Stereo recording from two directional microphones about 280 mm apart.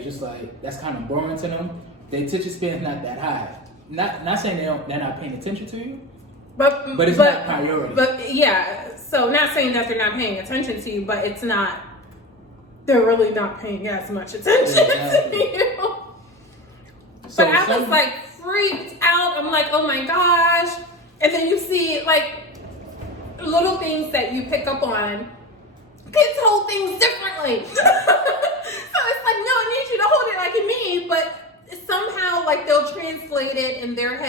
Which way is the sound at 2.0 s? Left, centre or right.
Right.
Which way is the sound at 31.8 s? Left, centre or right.
Centre.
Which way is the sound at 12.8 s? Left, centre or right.
Centre.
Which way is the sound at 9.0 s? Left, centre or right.
Centre.